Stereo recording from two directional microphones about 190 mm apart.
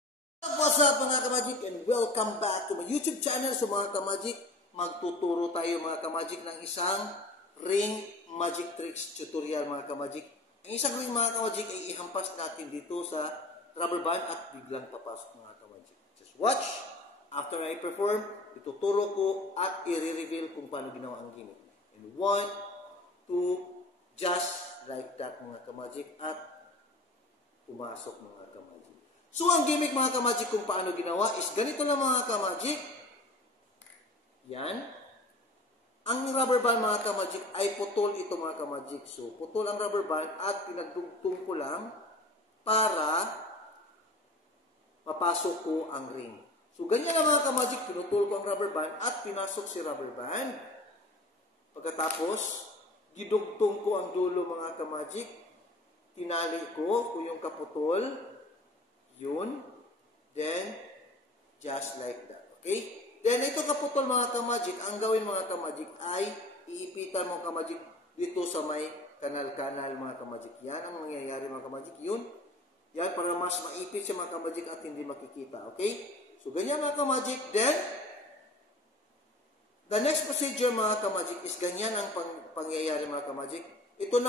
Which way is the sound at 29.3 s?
35° left (ahead or behind).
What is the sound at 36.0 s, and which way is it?
A man's voice, 30° left (ahead or behind).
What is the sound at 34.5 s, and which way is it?
Speech, 35° left (ahead or behind).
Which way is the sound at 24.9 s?
30° left (ahead or behind).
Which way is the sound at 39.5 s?
30° left (ahead or behind).